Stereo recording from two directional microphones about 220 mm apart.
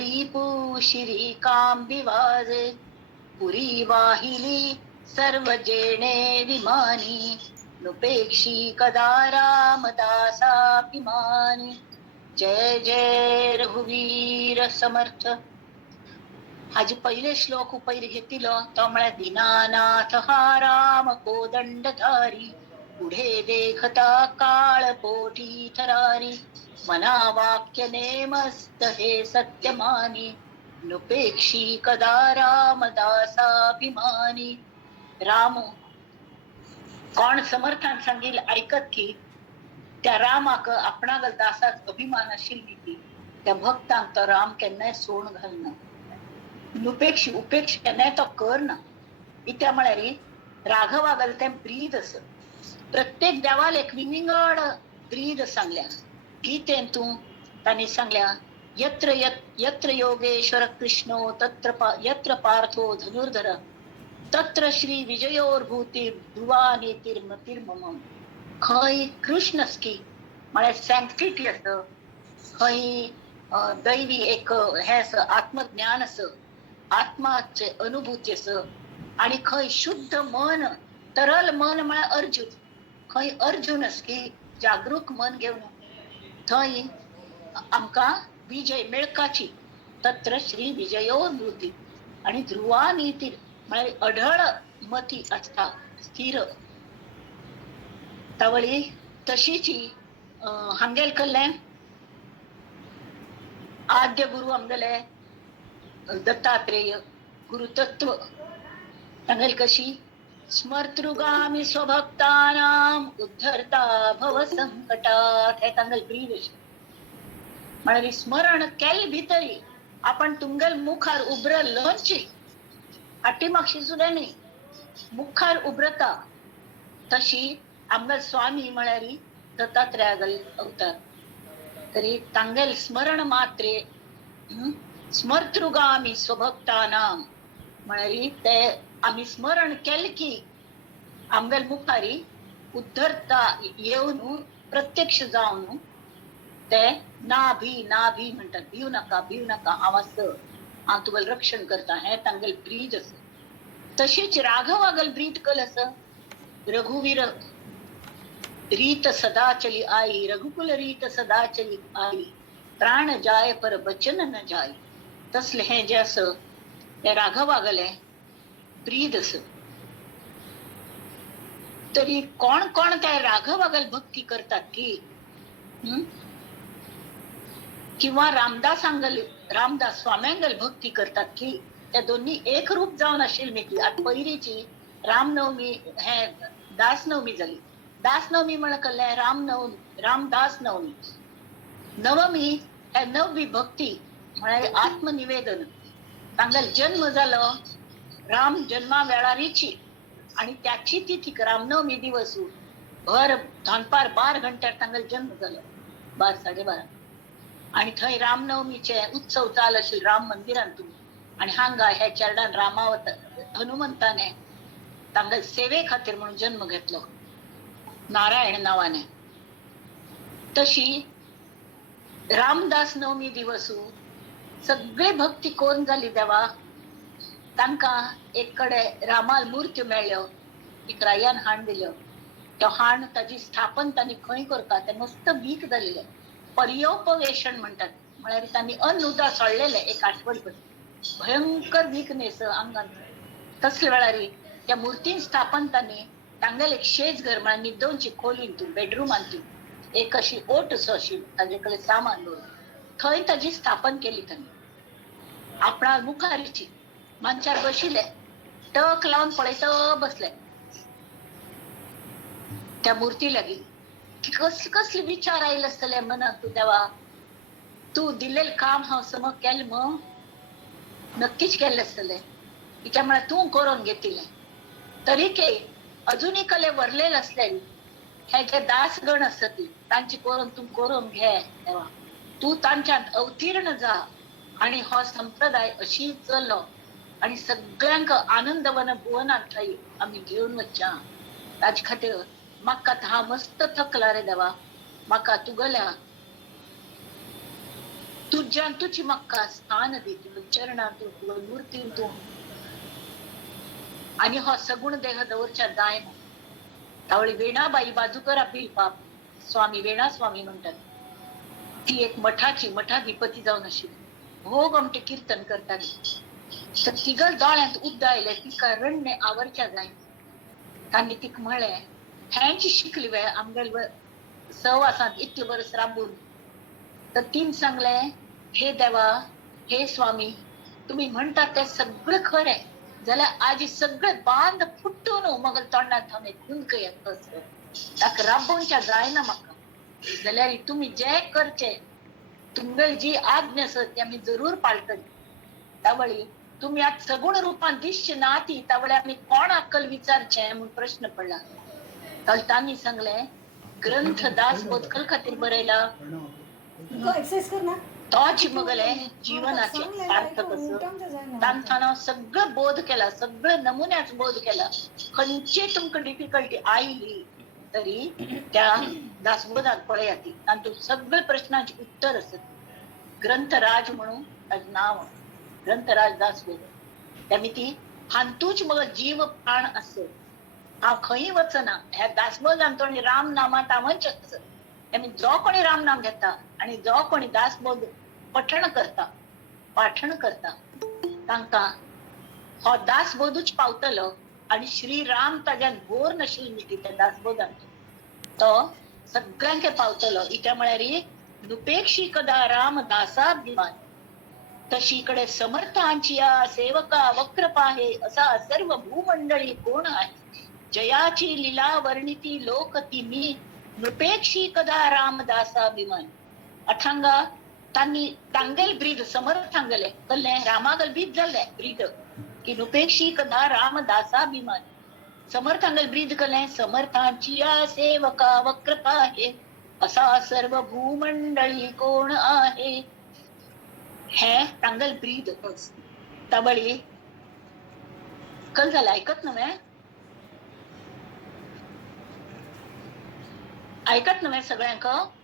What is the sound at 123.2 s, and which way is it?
A woman's voice, 55° right (ahead or behind).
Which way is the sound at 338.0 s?
55° right (ahead or behind).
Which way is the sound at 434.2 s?
55° right (ahead or behind).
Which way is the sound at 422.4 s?
55° right (ahead or behind).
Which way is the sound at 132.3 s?
55° right (ahead or behind).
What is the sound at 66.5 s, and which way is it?
A woman's voice, 55° right (ahead or behind).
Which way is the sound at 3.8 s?
60° right (ahead or behind).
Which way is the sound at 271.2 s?
55° right (ahead or behind).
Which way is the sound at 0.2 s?
60° right (ahead or behind).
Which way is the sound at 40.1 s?
55° right (ahead or behind).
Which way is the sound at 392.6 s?
55° right (ahead or behind).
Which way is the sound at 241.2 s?
60° right (ahead or behind).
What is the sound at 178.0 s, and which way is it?
A woman's voice, 55° right (ahead or behind).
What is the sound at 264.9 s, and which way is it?
A woman's voice, 55° right (ahead or behind).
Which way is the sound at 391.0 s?
55° right (ahead or behind).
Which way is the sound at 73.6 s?
55° right (ahead or behind).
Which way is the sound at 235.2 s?
60° right (ahead or behind).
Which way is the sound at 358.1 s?
55° right (ahead or behind).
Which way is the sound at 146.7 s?
55° right (ahead or behind).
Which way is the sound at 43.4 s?
55° right (ahead or behind).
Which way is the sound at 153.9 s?
55° right (ahead or behind).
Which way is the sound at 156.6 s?
55° right (ahead or behind).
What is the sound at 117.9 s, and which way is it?
A woman's voice, 55° right (ahead or behind).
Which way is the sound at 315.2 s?
55° right (ahead or behind).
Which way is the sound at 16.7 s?
55° right (ahead or behind).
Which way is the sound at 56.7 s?
55° right (ahead or behind).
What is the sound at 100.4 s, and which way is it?
A woman's voice, 60° right (ahead or behind).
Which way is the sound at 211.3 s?
55° right (ahead or behind).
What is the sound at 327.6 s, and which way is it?
A woman's voice, 55° right (ahead or behind).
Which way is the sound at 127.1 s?
60° right (ahead or behind).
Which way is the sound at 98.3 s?
55° right (ahead or behind).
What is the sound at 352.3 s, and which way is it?
A woman's voice, 55° right (ahead or behind).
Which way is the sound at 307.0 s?
55° right (ahead or behind).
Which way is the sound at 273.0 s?
55° right (ahead or behind).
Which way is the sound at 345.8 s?
55° right (ahead or behind).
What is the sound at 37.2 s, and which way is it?
Music, 55° right (ahead or behind).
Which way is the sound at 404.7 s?
55° right (ahead or behind).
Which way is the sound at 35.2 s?
55° right (ahead or behind).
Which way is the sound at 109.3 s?
55° right (ahead or behind).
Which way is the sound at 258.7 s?
55° right (ahead or behind).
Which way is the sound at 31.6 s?
55° right (ahead or behind).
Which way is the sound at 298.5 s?
55° right (ahead or behind).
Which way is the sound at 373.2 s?
55° right (ahead or behind).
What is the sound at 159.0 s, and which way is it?
A woman's voice, 55° right (ahead or behind).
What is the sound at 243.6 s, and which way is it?
A woman's voice, 55° right (ahead or behind).